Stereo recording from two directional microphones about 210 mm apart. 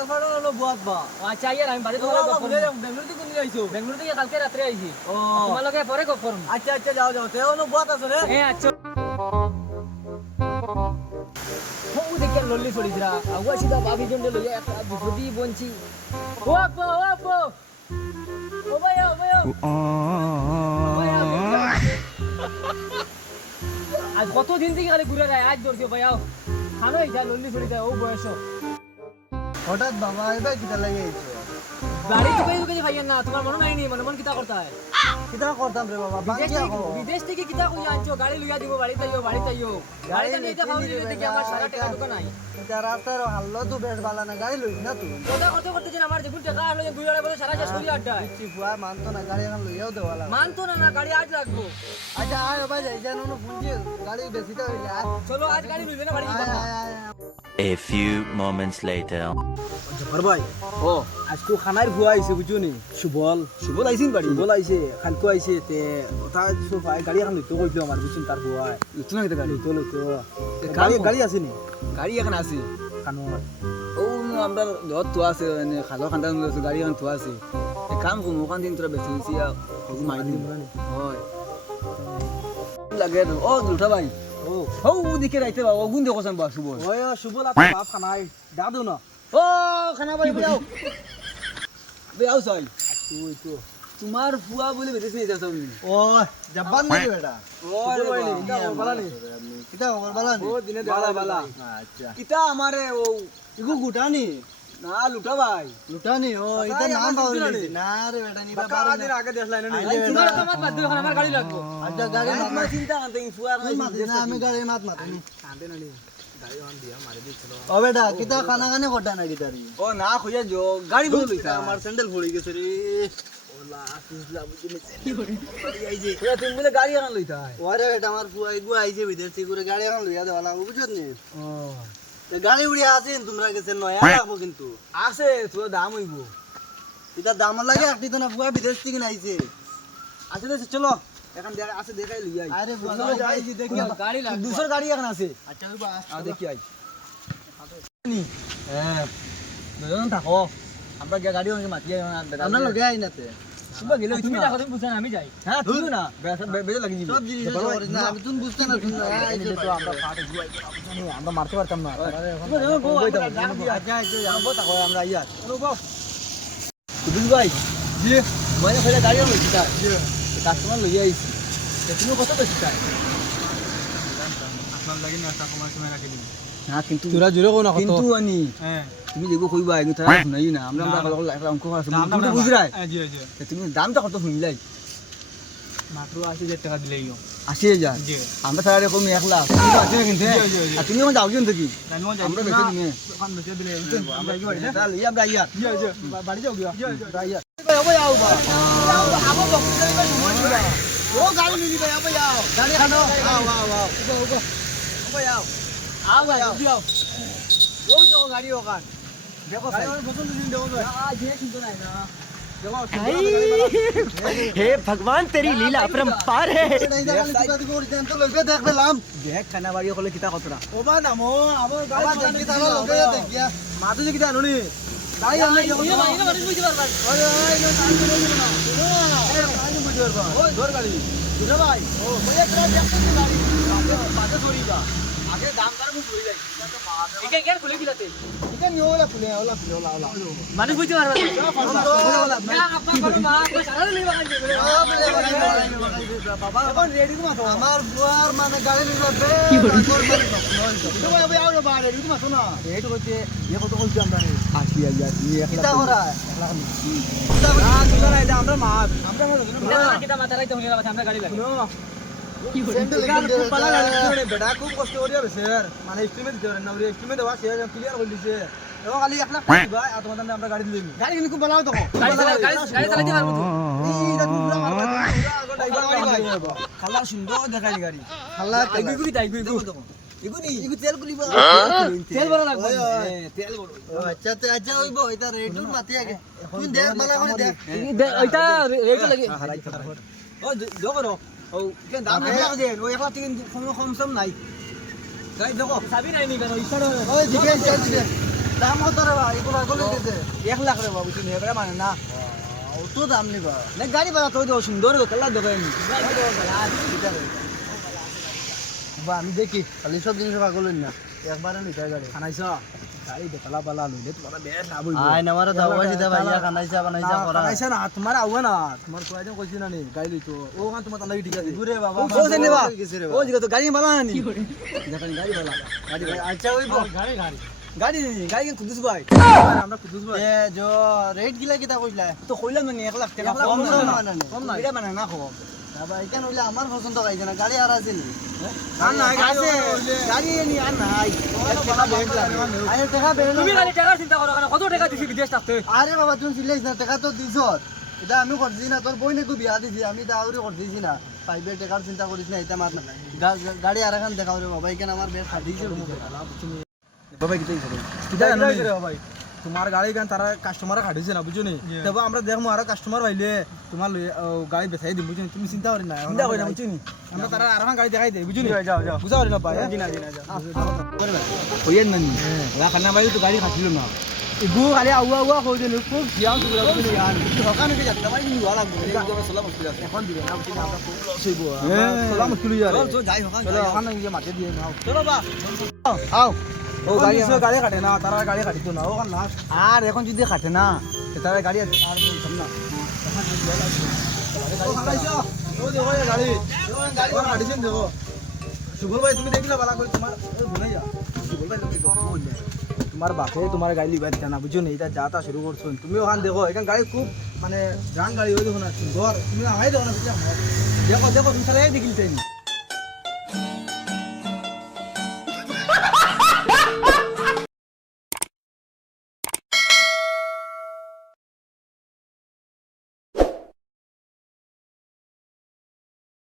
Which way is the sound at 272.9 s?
Centre (ahead or behind).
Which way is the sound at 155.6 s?
15° left (ahead or behind).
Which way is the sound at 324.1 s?
Centre (ahead or behind).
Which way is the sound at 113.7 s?
30° left (ahead or behind).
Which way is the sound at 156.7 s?
20° left (ahead or behind).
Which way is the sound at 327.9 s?
10° right (ahead or behind).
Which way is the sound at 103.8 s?
35° left (ahead or behind).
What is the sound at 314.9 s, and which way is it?
A man's voice, 30° left (ahead or behind).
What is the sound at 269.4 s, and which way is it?
A man's voice, centre (ahead or behind).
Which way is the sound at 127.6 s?
25° left (ahead or behind).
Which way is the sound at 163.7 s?
20° left (ahead or behind).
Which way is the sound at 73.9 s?
Centre (ahead or behind).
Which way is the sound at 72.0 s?
Centre (ahead or behind).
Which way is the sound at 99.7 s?
20° left (ahead or behind).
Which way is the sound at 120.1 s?
5° right (ahead or behind).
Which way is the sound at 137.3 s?
20° left (ahead or behind).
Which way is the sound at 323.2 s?
Centre (ahead or behind).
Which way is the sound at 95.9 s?
35° left (ahead or behind).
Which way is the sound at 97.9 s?
15° right (ahead or behind).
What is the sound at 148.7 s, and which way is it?
Speech, 20° left (ahead or behind).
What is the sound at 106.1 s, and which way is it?
Speech, 30° left (ahead or behind).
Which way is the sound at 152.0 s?
20° left (ahead or behind).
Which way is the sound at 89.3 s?
5° right (ahead or behind).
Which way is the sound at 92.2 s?
25° right (ahead or behind).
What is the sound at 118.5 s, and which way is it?
Speech, 25° left (ahead or behind).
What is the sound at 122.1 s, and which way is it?
Speech, 20° left (ahead or behind).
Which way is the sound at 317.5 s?
10° left (ahead or behind).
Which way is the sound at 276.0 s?
Centre (ahead or behind).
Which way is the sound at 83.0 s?
15° left (ahead or behind).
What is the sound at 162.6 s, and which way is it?
Speech, 30° left (ahead or behind).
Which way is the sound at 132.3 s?
25° left (ahead or behind).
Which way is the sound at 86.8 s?
25° left (ahead or behind).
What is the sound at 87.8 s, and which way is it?
Speech, 20° left (ahead or behind).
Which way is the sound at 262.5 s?
Centre (ahead or behind).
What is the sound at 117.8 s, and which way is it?
Speech, 25° left (ahead or behind).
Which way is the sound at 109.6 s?
35° left (ahead or behind).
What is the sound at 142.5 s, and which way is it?
Speech, 25° left (ahead or behind).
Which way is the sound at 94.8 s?
20° right (ahead or behind).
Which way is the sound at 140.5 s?
15° left (ahead or behind).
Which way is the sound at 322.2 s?
10° right (ahead or behind).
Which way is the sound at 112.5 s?
Centre (ahead or behind).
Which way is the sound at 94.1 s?
20° right (ahead or behind).